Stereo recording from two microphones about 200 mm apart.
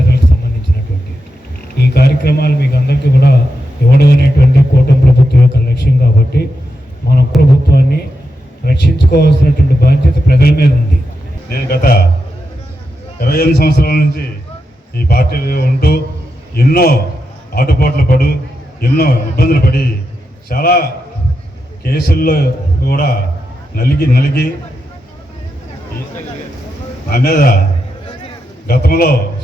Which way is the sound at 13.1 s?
50° left (ahead or behind).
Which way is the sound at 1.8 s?
55° left (ahead or behind).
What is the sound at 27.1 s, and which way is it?
A man's voice, 50° left (ahead or behind).